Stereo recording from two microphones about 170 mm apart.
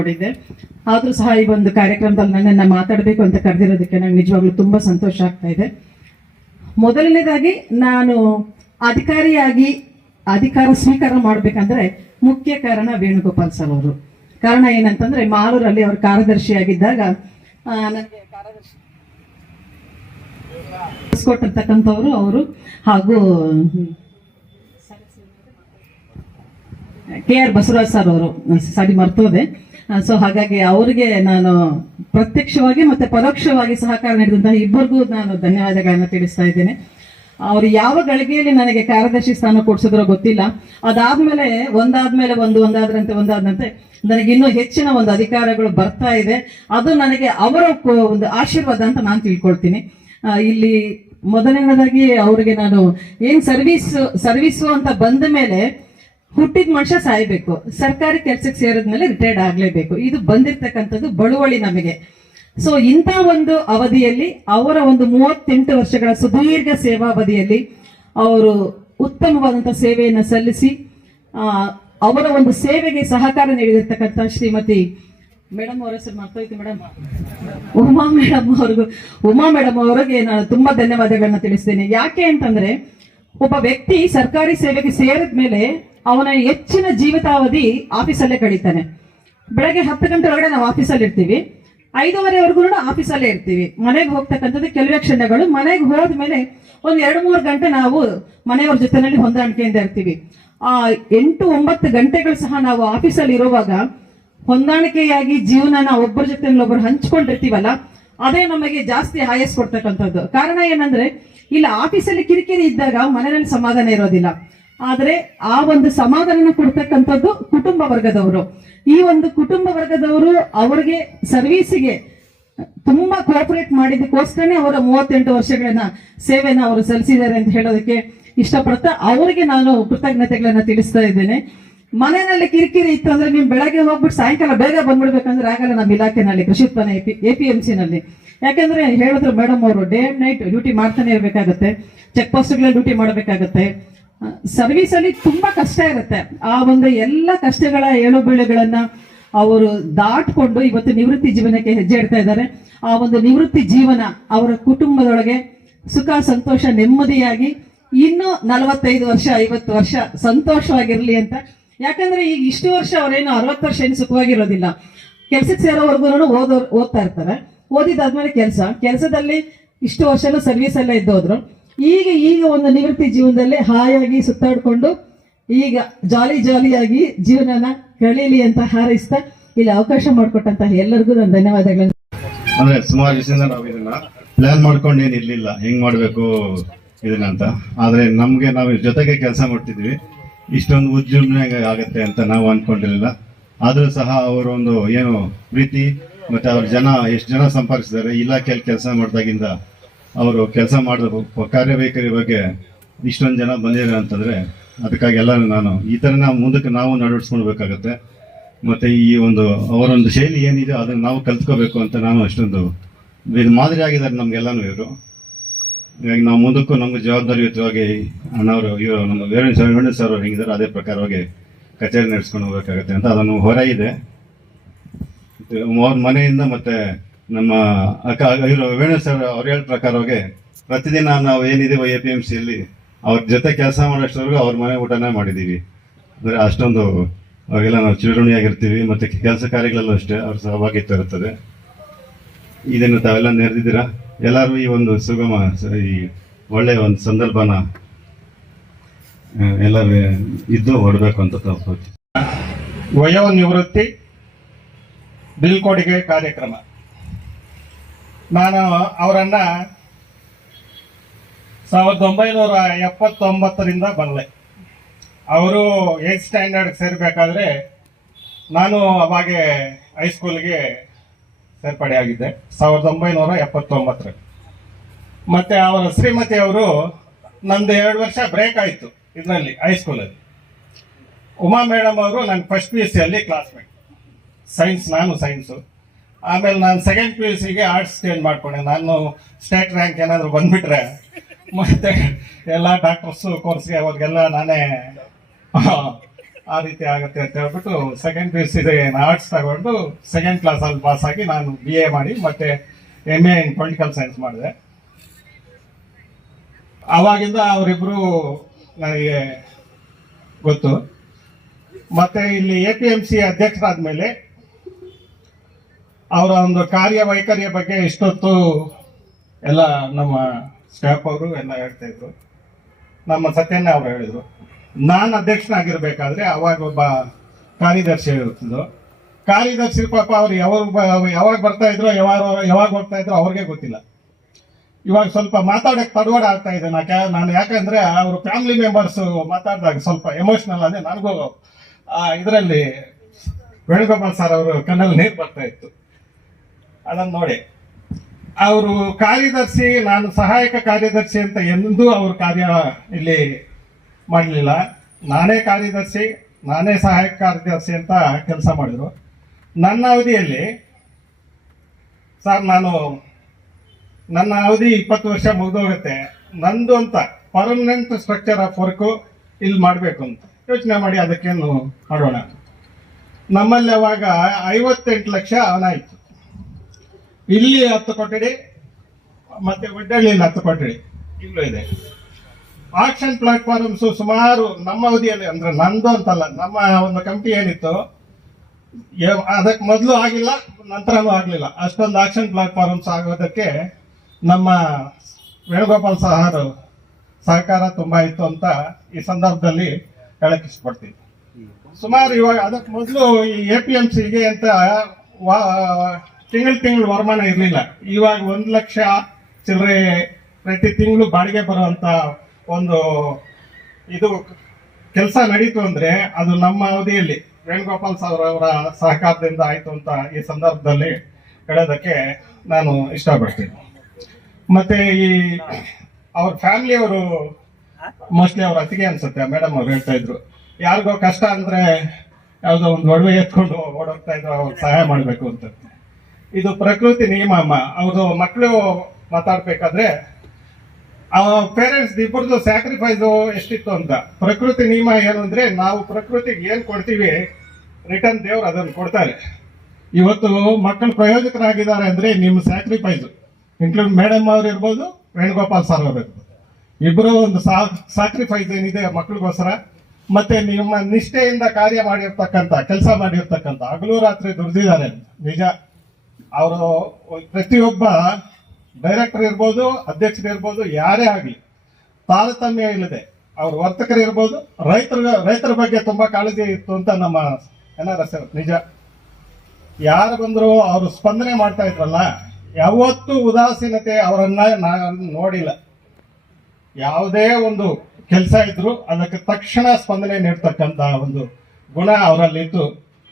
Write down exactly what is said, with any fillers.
ಮಾಡಿದೆ. ಆದರೂ ಸಹ ಈ ಒಂದು ಕಾರ್ಯಕ್ರಮದಲ್ಲಿ ನನ್ನನ್ನು ಮಾತಾಡಬೇಕು ಅಂತ ಕರೆದಿರೋದಕ್ಕೆ ನಂಗೆ ನಿಜವಾಗ್ಲೂ ತುಂಬ ಸಂತೋಷ ಆಗ್ತಾ ಇದೆ. ಮೊದಲನೇದಾಗಿ ನಾನು ಅಧಿಕಾರಿಯಾಗಿ ಅಧಿಕಾರ ಸ್ವೀಕಾರ ಮಾಡಬೇಕಂದ್ರೆ ಮುಖ್ಯ ಕಾರಣ ವೇಣುಗೋಪಾಲ್ ಸರ್ ಅವರು. ಕಾರಣ ಏನಂತಂದ್ರೆ ಮಾಲೂರಲ್ಲಿ ಅವರು ಕಾರ್ಯದರ್ಶಿಯಾಗಿದ್ದಾಗ ನನಗೆ ಕಾರ್ಯದರ್ಶಿ ಕೊಟ್ಟಿರ್ತಕ್ಕಂಥವ್ರು ಅವರು ಹಾಗೂ ಕೆ ಆರ್ ಬಸವರಾಜ್ ಸರ್ ಅವರು, ಸಾರಿ ಮರ್ತೋದೆ. ಸೊ ಹಾಗಾಗಿ ಅವರಿಗೆ ನಾನು ಪ್ರತ್ಯಕ್ಷವಾಗಿ ಮತ್ತೆ ಪರೋಕ್ಷವಾಗಿ ಸಹಕಾರ ನೀಡಿದಂತಹ ಇಬ್ಬರಿಗೂ ನಾನು ಧನ್ಯವಾದಗಳನ್ನ ತಿಳಿಸ್ತಾ ಇದ್ದೇನೆ. ಅವ್ರು ಯಾವ ಗಳಿಗೆಯಲ್ಲಿ ನನಗೆ ಕಾರ್ಯದರ್ಶಿ ಸ್ಥಾನ ಕೊಡ್ಸಿದ್ರೋ ಗೊತ್ತಿಲ್ಲ. ಅದಾದ್ಮೇಲೆ ಒಂದಾದ್ಮೇಲೆ ಒಂದು ಒಂದಾದ್ರಂತೆ ಒಂದಾದಂತೆ ನನಗೆ ಇನ್ನೂ ಹೆಚ್ಚಿನ ಒಂದು ಅಧಿಕಾರಗಳು ಬರ್ತಾ ಇದೆ. ಅದು ನನಗೆ ಅವರ ಒಂದು ಆಶೀರ್ವಾದ ಅಂತ ನಾನು ತಿಳ್ಕೊಳ್ತೀನಿ. ಇಲ್ಲಿ ಮೊದಲನೇದಾಗಿ ಅವ್ರಿಗೆ ನಾನು ಏನ್ ಸರ್ವಿಸ್ ಸರ್ವಿಸು ಅಂತ ಬಂದ ಮೇಲೆ ಹುಟ್ಟಿದ ಮನುಷ್ಯ ಸಾಯ್ಬೇಕು, ಸರ್ಕಾರಿ ಕೆಲ್ಸಕ್ಕೆ ಸೇರಿದ್ಮೇಲೆ ರಿಟೈರ್ಡ್ ಆಗ್ಲೇಬೇಕು. ಇದು ಬಂದಿರ್ತಕ್ಕಂಥದ್ದು ಬಳುವಳಿ ನಮಗೆ. ಸೊ ಇಂಥ ಒಂದು ಅವಧಿಯಲ್ಲಿ ಅವರ ಒಂದು ಮೂವತ್ತೆಂಟು ವರ್ಷಗಳ ಸುದೀರ್ಘ ಸೇವಾವಧಿಯಲ್ಲಿ ಅವರು ಉತ್ತಮವಾದಂತಹ ಸೇವೆಯನ್ನು ಸಲ್ಲಿಸಿ ಅವರ ಒಂದು ಸೇವೆಗೆ ಸಹಕಾರ ನೀಡಿರ್ತಕ್ಕಂಥ ಶ್ರೀಮತಿ ಮೇಡಮ್ ಅವರ ಹೆಸರು ಮಾಡ್ತೋಯ್ತು ಮೇಡಮ್ ಉಮಾ ಮೇಡಮ್ ಅವ್ರಿಗೂ ಉಮಾ ಮೇಡಮ್ ಅವರಿಗೆ ನಾನು ತುಂಬಾ ಧನ್ಯವಾದಗಳನ್ನ ತಿಳಿಸ್ತೇನೆ. ಯಾಕೆ ಅಂತಂದ್ರೆ ಒಬ್ಬ ವ್ಯಕ್ತಿ ಸರ್ಕಾರಿ ಸೇವೆಗೆ ಸೇರಿದ ಮೇಲೆ ಅವನ ಹೆಚ್ಚಿನ ಜೀವಿತಾವಧಿ ಆಫೀಸಲ್ಲೇ ಕಳೀತಾನೆ. ಬೆಳಗ್ಗೆ ಹತ್ತು ಗಂಟೆ ಒಳಗಡೆ ನಾವು ಆಫೀಸಲ್ಲಿ ಇರ್ತೀವಿ, ಐದೂವರೆವರೆಗೂ ಆಫೀಸಲ್ಲೇ ಇರ್ತೀವಿ. ಮನೆಗೆ ಹೋಗ್ತಕ್ಕಂಥದ್ದು ಕೆಲವೇ ಕ್ಷಣಗಳು. ಮನೆಗೆ ಹೋದ್ಮೇಲೆ ಒಂದ್ ಎರಡು ಮೂರು ಗಂಟೆ ನಾವು ಮನೆಯವ್ರ ಜೊತೆನಲ್ಲಿ ಹೊಂದಾಣಿಕೆಯಿಂದ ಇರ್ತೀವಿ. ಆ ಎಂಟು ಒಂಬತ್ತು ಗಂಟೆಗಳು ಸಹ ನಾವು ಆಫೀಸಲ್ಲಿ ಇರುವಾಗ ಹೊಂದಾಣಿಕೆಯಾಗಿ ಜೀವನನ ಒಬ್ಬರ ಜೊತೆ ಒಬ್ಬರು ಹಂಚ್ಕೊಂಡಿರ್ತೀವಲ್ಲ, ಅದೇ ನಮಗೆ ಜಾಸ್ತಿ ಆಯಸ್ ಕೊಡ್ತಕ್ಕಂಥದ್ದು. ಕಾರಣ ಏನಂದ್ರೆ ಇಲ್ಲ ಆಫೀಸಲ್ಲಿ ಕಿರಿಕಿರಿ ಇದ್ದಾಗ ಮನೆಯಲ್ಲಿ ಸಮಾಧಾನ ಇರೋದಿಲ್ಲ. ಆದ್ರೆ ಆ ಒಂದು ಸಮಾಧಾನ ಕೊಡ್ತಕ್ಕಂಥದ್ದು ಕುಟುಂಬ ವರ್ಗದವರು. ಈ ಒಂದು ಕುಟುಂಬ ವರ್ಗದವರು ಅವರಿಗೆ ಸರ್ವೀಸಿಗೆ ತುಂಬಾ ಕೋಆಪರೇಟ್ ಮಾಡಿದಕ್ಕೋಸ್ಕರನೇ ಅವರ ಮೂವತ್ತೆಂಟು ವರ್ಷಗಳನ್ನ ಸೇವೆನ ಅವರು ಸಲ್ಲಿಸಿದ್ದಾರೆ ಅಂತ ಹೇಳೋದಕ್ಕೆ ಇಷ್ಟಪಡ್ತಾ ಅವರಿಗೆ ನಾನು ಕೃತಜ್ಞತೆಗಳನ್ನ ತಿಳಿಸ್ತಾ ಇದ್ದೇನೆ. ಮನೆಯಲ್ಲಿ ಕಿರಿಕಿರಿ ಇತ್ತು ಅಂದ್ರೆ ನೀವು ಬೆಳಗ್ಗೆ ಹೋಗ್ಬಿಟ್ಟು ಸಾಯಂಕಾಲ ಬೇಗ ಬಂದ್ಬಿಡ್ಬೇಕಂದ್ರೆ ಆಗಲ್ಲ. ನಮ್ಮ ಇಲಾಖೆನಲ್ಲಿ ಕೃಷಿ ಉತ್ಪನ್ನ ಎ ಪಿ ಎಂ ಸಿ ನಲ್ಲಿ ಯಾಕಂದ್ರೆ ಹೇಳಿದ್ರು ಮೇಡಮ್ ಅವರು ಡೇ ಅಂಡ್ ನೈಟ್ ಡ್ಯೂಟಿ ಮಾಡ್ತಾನೆ ಇರ್ಬೇಕಾಗತ್ತೆ, ಚೆಕ್ ಪೋಸ್ಟ್ಗಳಲ್ಲಿ ಡ್ಯೂಟಿ ಮಾಡಬೇಕಾಗತ್ತೆ. ಸರ್ವಿಸ್ ಅಲ್ಲಿ ತುಂಬಾ ಕಷ್ಟ ಇರುತ್ತೆ. ಆ ಒಂದು ಎಲ್ಲ ಕಷ್ಟಗಳ ಏಳು ಬೀಳುಗಳನ್ನ ಅವರು ದಾಟ್ಕೊಂಡು ಇವತ್ತು ನಿವೃತ್ತಿ ಜೀವನಕ್ಕೆ ಹೆಜ್ಜೆ ಇಡ್ತಾ ಇದ್ದಾರೆ. ಆ ಒಂದು ನಿವೃತ್ತಿ ಜೀವನ ಅವರ ಕುಟುಂಬದೊಳಗೆ ಸುಖ ಸಂತೋಷ ನೆಮ್ಮದಿಯಾಗಿ ಇನ್ನು ನಲವತ್ತೈದು ವರ್ಷ ಐವತ್ತು ವರ್ಷ ಸಂತೋಷವಾಗಿರ್ಲಿ ಅಂತ. ಯಾಕಂದ್ರೆ ಈಗ ಇಷ್ಟು ವರ್ಷ ಅವರೇನು ಅರವತ್ತು ವರ್ಷ ಏನು ಸುಖವಾಗಿರೋದಿಲ್ಲ. ಕೆಲ್ಸಕ್ಕೆ ಸೇರೋವರೆಗೂ ಓದೋ ಓದ್ತಾ ಇರ್ತಾರೆ. ಓದಿದಾದ್ಮೇಲೆ ಕೆಲಸ ಕೆಲಸದಲ್ಲಿ ಇಷ್ಟು ವರ್ಷನೂ ಸರ್ವಿಸ್ ಎಲ್ಲ ಇದ್ದೋದ್ರು. ಈಗ ಈಗ ಒಂದು ನಿವೃತ್ತಿ ಜೀವನದಲ್ಲಿ ಹಾಯಾಗಿ ಸುತ್ತಾಡ್ಕೊಂಡು ಈಗ ಜಾಲಿ ಜಾಲಿಯಾಗಿ ಜೀವನನ ಕಳೀಲಿ ಅಂತ ಹಾರೈಸ್ತಾ ಇಲ್ಲಿ ಅವಕಾಶ ಮಾಡಿಕೊಟ್ಟಂತ ಎಲ್ಲರಿಗೂ ನಾನು ಧನ್ಯವಾದಗಳು. ಅಂದ್ರೆ ಸುಮಾರು ದಿವಸದಿಂದ ನಾವು ಇದನ್ನ ಪ್ಲಾನ್ ಮಾಡ್ಕೊಂಡು ಏನ್ ಇರ್ಲಿಲ್ಲ ಹೆಂಗ್ ಮಾಡ್ಬೇಕು ಇದನ್ನ ಅಂತ. ಆದ್ರೆ ನಮ್ಗೆ ನಾವು ಜೊತೆಗೆ ಕೆಲಸ ಮಾಡ್ತಿದ್ವಿ, ಇಷ್ಟೊಂದು ಉಜ್ಜುಮ್ನೆ ಆಗತ್ತೆ ಅಂತ ನಾವು ಅನ್ಕೊಂಡಿರ್ಲಿಲ್ಲ. ಆದ್ರೂ ಸಹ ಅವರೊಂದು ಏನು ಪ್ರೀತಿ ಮತ್ತೆ ಅವ್ರ ಜನ ಎಷ್ಟು ಜನ ಸಂಪರ್ಕಿಸಿದ್ದಾರೆ ಇಲಾಖೆಯಲ್ಲಿ ಕೆಲಸ ಮಾಡಿದಾಗಿಂದ ಅವರು ಕೆಲಸ ಮಾಡಿದ ಕಾರ್ಯವೈಖರಿ ಬಗ್ಗೆ ಇಷ್ಟೊಂದು ಜನ ಬಂದಿದ್ದಾರೆ ಅಂತಂದ್ರೆ ಅದಕ್ಕಾಗಿ ಎಲ್ಲ ನಾನು ಈ ತರ ನಾವು ಮುಂದಕ್ಕೆ ನಾವು ನಡ್ಸ್ಕೊಳ್ಬೇಕಾಗತ್ತೆ. ಮತ್ತೆ ಈ ಒಂದು ಅವರೊಂದು ಶೈಲಿ ಏನಿದೆ ಅದನ್ನ ನಾವು ಕಲ್ತ್ಕೋಬೇಕು ಅಂತ ನಾನು ಅಷ್ಟೊಂದು ಇದು ಮಾದರಿ ಆಗಿದ್ದಾರೆ ನಮ್ಗೆಲ್ಲಾನು ಇವರು. ಹೀಗಾಗಿ ನಾವು ಮುಂದಕ್ಕೂ ನಮ್ಗೆ ಜವಾಬ್ದಾರಿಯುತವಾಗಿ ಅಣ್ಣವರು ಇವರು ನಮ್ಮ ವೇಣು ಸರ್ ವೇಣು ಸರ್ ಅವ್ರು ಹೆಂಗಿದ್ದಾರೆ ಅದೇ ಪ್ರಕಾರವಾಗಿ ಕಚೇರಿ ನಡೆಸ್ಕೊಂಡು ಹೋಗ್ಬೇಕಾಗತ್ತೆ ಅಂತ ಅದನ್ನು ಹೊರ ಇದೆ. ಅವ್ರ ಮನೆಯಿಂದ ಮತ್ತೆ ನಮ್ಮ ಅಕ್ಕ ಇವರು ವೇಣು ಸರ್ ಅವ್ರು ಹೇಳ ಪ್ರಕಾರವಾಗಿ ಪ್ರತಿದಿನ ನಾವು ಏನಿದೀವೋ ಎ ಪಿ ಎಂ ಸಿಯಲ್ಲಿ ಅವ್ರ ಜೊತೆ ಕೆಲಸ ಮಾಡೋಷ್ಟವರೆಗೂ ಅವ್ರ ಮನೆ ಊಟನೇ ಮಾಡಿದ್ದೀವಿ. ಅಂದರೆ ಅಷ್ಟೊಂದು ಅವಾಗೆಲ್ಲ ನಾವು ಚಿರಋಣಿಯಾಗಿರ್ತೀವಿ. ಮತ್ತೆ ಕೆಲಸ ಕಾರ್ಯಗಳಲ್ಲೂ ಅಷ್ಟೇ ಅವ್ರ ಸಹಭಾಗಿತ್ವ ಇರುತ್ತದೆ. ಇದನ್ನು ತಾವೆಲ್ಲ ನೆರೆದಿದ್ದೀರಾ. ಎಲ್ಲರೂ ಈ ಒಂದು ಸುಗಮ ಈ ಒಳ್ಳೆಯ ಒಂದು ಸಂದರ್ಭನ ಎಲ್ಲರೂ ಇದ್ದು ಹೊರಬೇಕು ಅಂತ ತಪ್ಪು. ವಯೋ ನಿವೃತ್ತಿ ಬೀಳ್ಕೊಡುಗೆ ಕಾರ್ಯಕ್ರಮ. ನಾನು ಅವರನ್ನ ಸಾವಿರದ ಒಂಬೈನೂರ ಎಪ್ಪತ್ತೊಂಬತ್ತರಿಂದ ಬಂದೆ. ಅವರು ಏತ್ ಸ್ಟ್ಯಾಂಡರ್ಡ್ ಸೇರ್ಬೇಕಾದ್ರೆ ನಾನು ಅವಾಗೆ ಹೈಸ್ಕೂಲ್ಗೆ ಸೇರ್ಪಡೆಯಾಗಿದ್ದೆ ಸಾವಿರದ ಒಂಬೈನೂರ ಎಪ್ಪತ್ತೊಂಬತ್ತರಲ್ಲಿ. ಮತ್ತೆ ಅವರ ಶ್ರೀಮತಿ ಅವರು, ನಂದು ಎರಡು ವರ್ಷ ಬ್ರೇಕ್ ಆಯಿತು ಇದರಲ್ಲಿ ಹೈಸ್ಕೂಲಲ್ಲಿ. ಉಮಾ ಮೇಡಮ್ ಅವರು ನನ್ನ ಫಸ್ಟ್ ಪಿ ಯು ಸಿಯಲ್ಲಿ ಕ್ಲಾಸ್ಮೇಟ್, ಸೈನ್ಸ್, ನಾನು ಸೈನ್ಸು. ಆಮೇಲೆ ನಾನು ಸೆಕೆಂಡ್ ಪಿ ಯು ಸಿಗೆ ಆರ್ಟ್ಸ್ ಚೇಂಜ್ ಮಾಡ್ಕೊಂಡೆ. ನಾನು ಸ್ಟೇಟ್ ರ್ಯಾಂಕ್ ಏನಾದರೂ ಬಂದ್ಬಿಟ್ರೆ ಮತ್ತೆ ಎಲ್ಲ ಡಾಕ್ಟರ್ಸು ಕೋರ್ಸ್ಗೆ ಅವ್ರಿಗೆಲ್ಲ ನಾನೇ ಆ ರೀತಿ ಆಗುತ್ತೆ ಅಂತ ಹೇಳ್ಬಿಟ್ಟು ಸೆಕೆಂಡ್ ಪಿ ಯು ಸಿಗೆ ಆರ್ಟ್ಸ್ ತಗೊಂಡು ಸೆಕೆಂಡ್ ಕ್ಲಾಸಲ್ಲಿ ಪಾಸ್ ಆಗಿ ನಾನು ಬಿ ಎ ಮಾಡಿ ಮತ್ತೆ M A in political science ಮಾಡಿದೆ. ಆವಾಗಿಂದ ಅವರಿಬ್ಬರು ನನಗೆ ಗೊತ್ತು. ಮತ್ತೆ ಇಲ್ಲಿ ಎ ಪಿ ಎಂ ಸಿ ಅಧ್ಯಕ್ಷರಾದ ಮೇಲೆ ಅವರ ಒಂದು ಕಾರ್ಯವೈಖರಿಯ ಬಗ್ಗೆ ಇಷ್ಟೊತ್ತು ಎಲ್ಲ ನಮ್ಮ ಸ್ಟಾಫ್ ಅವರು ಎಲ್ಲ ಹೇಳ್ತಾ ಇದ್ರು. ನಮ್ಮ ಸತ್ಯಣ್ಣ ಅವರು ಹೇಳಿದ್ರು, ನಾನು ಅಧ್ಯಕ್ಷನಾಗಿರ್ಬೇಕಾದ್ರೆ ಅವಾಗ ಒಬ್ಬ ಕಾರ್ಯದರ್ಶಿ ಇರ್ತಿದ್ರು. ಕಾರ್ಯದರ್ಶಿ ಪಾಪ ಅವ್ರು ಯಾವಾಗ ಯಾವಾಗ ಬರ್ತಾ ಇದ್ರು, ಯಾವಾಗ ಯಾವಾಗ ಹೋಗ್ತಾ ಇದ್ರು ಅವ್ರಿಗೆ ಗೊತ್ತಿಲ್ಲ. ಇವಾಗ ಸ್ವಲ್ಪ ಮಾತಾಡೋಕ್ಕೆ ತಡವಾಡ ಆಗ್ತಾ ಇದೆ ನಾ ನಾನು ಯಾಕಂದ್ರೆ ಅವರು ಫ್ಯಾಮಿಲಿ ಮೆಂಬರ್ಸ್ ಮಾತಾಡಿದಾಗ ಸ್ವಲ್ಪ ಎಮೋಷನಲ್ ಆದ್ರೆ ನನಗೂ ಇದರಲ್ಲಿ ವೇಣುಗೋಪಾಲ್ ಸರ್ ಅವರು ಕಣ್ಣಲ್ಲಿ ನೀರು ಬರ್ತಾ ಇತ್ತು. ಅದನ್ನು ನೋಡಿ, ಅವರು ಕಾರ್ಯದರ್ಶಿ, ನಾನು ಸಹಾಯಕ ಕಾರ್ಯದರ್ಶಿ ಅಂತ ಎಂದೂ ಅವ್ರ ಕಾರ್ಯ ಇಲ್ಲಿ ಮಾಡಲಿಲ್ಲ. ನಾನೇ ಕಾರ್ಯದರ್ಶಿ, ನಾನೇ ಸಹಾಯಕ ಕಾರ್ಯದರ್ಶಿ ಅಂತ ಕೆಲಸ ಮಾಡಿದ್ರು. ನನ್ನ ಅವಧಿಯಲ್ಲಿ ಸರ್, ನಾನು ನನ್ನ ಅವಧಿ ಇಪ್ಪತ್ತು ವರ್ಷ ಮುಗಿದೋಗುತ್ತೆ, ನಂದು ಅಂತ ಪರ್ಮನೆಂಟ್ ಸ್ಟ್ರಕ್ಚರ್ ಆಫ್ ವರ್ಕು ಇಲ್ಲಿ ಮಾಡಬೇಕು ಅಂತ ಯೋಚನೆ ಮಾಡಿ ಅದಕ್ಕೇನು ಮಾಡೋಣ. ನಮ್ಮಲ್ಲಿ ಅವಾಗ ಐವತ್ತೆಂಟು ಲಕ್ಷ ಹಣ ಇತ್ತು. ಇಲ್ಲಿ ಹತ್ತು ಕೊಠಡಿ ಮತ್ತೆ ಒಡ್ಡಳ್ಳಿಯಲ್ಲಿ ಹತ್ತು ಕೊಠಡಿ ಇಲ್ಲೂ ಇದೆ. ಆಕ್ಷನ್ ಪ್ಲಾಟ್ಫಾರ್ಮ್ಸು ಸುಮಾರು ನಮ್ಮ ಅವಧಿಯಲ್ಲಿ, ಅಂದ್ರೆ ನಂದು ಅಂತಲ್ಲ, ನಮ್ಮ ಒಂದು ಕಮಿಟಿ ಏನಿತ್ತು ಅದಕ್ಕೆ ಮೊದಲು ಆಗಿಲ್ಲ, ನಂತರನೂ ಆಗಲಿಲ್ಲ. ಅಷ್ಟೊಂದು ಆಕ್ಷನ್ ಪ್ಲಾಟ್ಫಾರ್ಮ್ಸ್ ಆಗೋದಕ್ಕೆ ನಮ್ಮ ವೇಣುಗೋಪಾಲ್ ಸರ್ ಸಹಕಾರ ತುಂಬ ಇತ್ತು ಅಂತ ಈ ಸಂದರ್ಭದಲ್ಲಿ ಹೇಳಕ್ ಇಷ್ಟಪಡ್ತೀನಿ. ಸುಮಾರು ಇವಾಗ ಅದಕ್ಕೆ ಮೊದಲು ಈ ಎ ಪಿ ಎಂ ಸಿಗೆ ಅಂತ ತಿಂಗಳು ತಿಂಗಳು ವರಮಾನ ಇರಲಿಲ್ಲ. ಇವಾಗ ಒಂದು ಲಕ್ಷ ಚಿಲ್ಲರೆ ಪ್ರತಿ ತಿಂಗಳು ಬಾಡಿಗೆ ಬರುವಂತ ಒಂದು ಇದು ಕೆಲಸ ನಡೀತು ಅಂದ್ರೆ ಅದು ನಮ್ಮ ಅವಧಿಯಲ್ಲಿ ವೇಣುಗೋಪಾಲ್ ಸರ್ ಅವರ ಸಹಕಾರದಿಂದ ಆಯ್ತು ಅಂತ ಈ ಸಂದರ್ಭದಲ್ಲಿ ಹೇಳೋದಕ್ಕೆ ನಾನು ಇಷ್ಟಪಡ್ತೀನಿ. ಮತ್ತೆ ಈ ಅವ್ರ ಫ್ಯಾಮಿಲಿಯವರು ಮೋಸ್ಟ್ಲಿ ಅವ್ರ ಅತ್ತಿಗೆ ಅನ್ಸುತ್ತೆ, ಮೇಡಮ್ ಅವ್ರು ಹೇಳ್ತಾ ಇದ್ರು, ಯಾರಿಗೋ ಕಷ್ಟ ಅಂದ್ರೆ ಯಾವುದೋ ಒಂದು ಒಡವೆ ಎತ್ಕೊಂಡು ಓಡೋಗ್ತಾ ಇದ್ರು, ಅವ್ರಿಗೆ ಸಹಾಯ ಮಾಡಬೇಕು ಅಂತ. ಇದು ಪ್ರಕೃತಿ ನಿಯಮ ಅಮ್ಮ. ಅವರು ಮಕ್ಕಳು ಮಾತಾಡ್ಬೇಕಾದ್ರೆ ಅವ್ರ ಪೇರೆಂಟ್ಸ್ ಇಬ್ಬರದು ಸ್ಯಾಕ್ರಿಫೈಸು ಎಷ್ಟಿತ್ತು ಅಂತ. ಪ್ರಕೃತಿ ನಿಯಮ ಏನು ಅಂದ್ರೆ, ನಾವು ಪ್ರಕೃತಿಗೆ ಏನು ಕೊಡ್ತೀವಿ ರಿಟರ್ನ್ ದೇವ್ರು ಅದನ್ನು ಕೊಡ್ತಾರೆ. ಇವತ್ತು ಮಕ್ಕಳು ಪ್ರಯೋಜಕರಾಗಿದ್ದಾರೆ ಅಂದ್ರೆ ನಿಮ್ಮ ಸ್ಯಾಕ್ರಿಫೈಸು, ಇನ್ಕ್ಲೂಡ್ ಮೇಡಮ್ ಅವ್ರು ಇರ್ಬೋದು, ವೇಣುಗೋಪಾಲ್ ಸರ್ ಅವರು ಇರ್ಬೋದು, ಇಬ್ಬರು ಒಂದು ಸ್ಯಾಕ್ರಿಫೈಸ್ ಏನಿದೆ ಮಕ್ಕಳಿಗೋಸ್ಕರ, ಮತ್ತೆ ನಿಮ್ಮ ನಿಷ್ಠೆಯಿಂದ ಕಾರ್ಯ ಮಾಡಿರ್ತಕ್ಕಂಥ ಕೆಲಸ ಮಾಡಿರ್ತಕ್ಕಂಥ ಹಗಲು ರಾತ್ರಿ ದುಡ್ದಿದ್ದಾರೆ ನಿಜ. ಅವರು ಪ್ರತಿಯೊಬ್ಬ ಡೈರೆಕ್ಟರ್ ಇರ್ಬೋದು, ಅಧ್ಯಕ್ಷರು ಇರ್ಬೋದು, ಯಾರೇ ಆಗಲಿ ತಾರತಮ್ಯ ಇಲ್ಲದೆ ಅವ್ರ ವರ್ತಕರು ಇರ್ಬೋದು, ರೈತರ ರೈತರ ಬಗ್ಗೆ ತುಂಬಾ ಕಾಳಜಿ ಇತ್ತು ಅಂತ ನಮ್ಮ ಎನ್ ಆರ್ ಎಸ್ ನಿಜ. ಯಾರು ಬಂದ್ರು ಅವರು ಸ್ಪಂದನೆ ಮಾಡ್ತಾ ಇದ್ರಲ್ಲ, ಯಾವತ್ತೂ ಉದಾಸೀನತೆ ಅವರನ್ನ ನಾನು ನೋಡಿಲ್ಲ. ಯಾವುದೇ ಒಂದು ಕೆಲಸ ಇದ್ರು ಅದಕ್ಕೆ ತಕ್ಷಣ ಸ್ಪಂದನೆ ನೀಡ್ತಕ್ಕಂತ ಒಂದು ಗುಣ ಅವರಲ್ಲಿತ್ತು.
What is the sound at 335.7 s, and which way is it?
A man's voice, 20° left (ahead or behind).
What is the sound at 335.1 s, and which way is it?
A man's voice, centre (ahead or behind).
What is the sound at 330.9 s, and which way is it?
A man's voice, centre (ahead or behind).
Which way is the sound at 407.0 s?
20° left (ahead or behind).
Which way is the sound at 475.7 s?
20° left (ahead or behind).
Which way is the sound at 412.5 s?
Centre (ahead or behind).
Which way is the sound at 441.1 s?
Centre (ahead or behind).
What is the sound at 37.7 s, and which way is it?
Speech, 10° left (ahead or behind).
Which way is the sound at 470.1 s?
15° left (ahead or behind).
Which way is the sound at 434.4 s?
20° left (ahead or behind).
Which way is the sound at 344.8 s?
Centre (ahead or behind).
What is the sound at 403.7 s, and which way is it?
A man's voice, 20° left (ahead or behind).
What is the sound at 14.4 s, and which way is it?
Speech, 15° left (ahead or behind).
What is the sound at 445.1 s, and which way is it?
A man's voice, centre (ahead or behind).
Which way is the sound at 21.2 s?
10° left (ahead or behind).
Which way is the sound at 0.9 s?
15° left (ahead or behind).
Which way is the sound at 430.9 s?
Centre (ahead or behind).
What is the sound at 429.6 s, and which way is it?
A man's voice, 15° left (ahead or behind).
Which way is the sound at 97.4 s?
10° left (ahead or behind).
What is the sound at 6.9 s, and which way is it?
Speech, 10° left (ahead or behind).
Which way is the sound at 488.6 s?
20° left (ahead or behind).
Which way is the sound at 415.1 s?
Centre (ahead or behind).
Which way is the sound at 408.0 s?
Centre (ahead or behind).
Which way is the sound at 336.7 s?
Centre (ahead or behind).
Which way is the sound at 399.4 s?
20° left (ahead or behind).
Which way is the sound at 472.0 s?
Centre (ahead or behind).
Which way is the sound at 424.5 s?
Centre (ahead or behind).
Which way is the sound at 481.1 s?
15° left (ahead or behind).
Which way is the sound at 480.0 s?
20° left (ahead or behind).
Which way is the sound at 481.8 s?
Centre (ahead or behind).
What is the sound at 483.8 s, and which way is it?
A man's voice, centre (ahead or behind).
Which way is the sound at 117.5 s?
5° left (ahead or behind).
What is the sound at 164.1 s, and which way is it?
Speech, 20° left (ahead or behind).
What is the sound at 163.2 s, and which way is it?
Speech, 5° left (ahead or behind).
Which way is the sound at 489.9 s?
5° right (ahead or behind).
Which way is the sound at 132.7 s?
10° left (ahead or behind).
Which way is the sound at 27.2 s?
15° left (ahead or behind).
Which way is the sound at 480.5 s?
5° right (ahead or behind).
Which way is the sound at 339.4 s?
Centre (ahead or behind).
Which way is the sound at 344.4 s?
15° left (ahead or behind).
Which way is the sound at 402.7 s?
Centre (ahead or behind).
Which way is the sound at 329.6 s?
20° left (ahead or behind).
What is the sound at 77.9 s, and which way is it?
A woman's voice, 10° left (ahead or behind).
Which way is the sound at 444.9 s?
20° left (ahead or behind).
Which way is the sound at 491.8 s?
20° left (ahead or behind).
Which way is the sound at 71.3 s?
10° left (ahead or behind).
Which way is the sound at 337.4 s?
20° left (ahead or behind).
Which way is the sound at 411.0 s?
Centre (ahead or behind).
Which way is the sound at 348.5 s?
15° left (ahead or behind).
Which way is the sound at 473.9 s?
20° left (ahead or behind).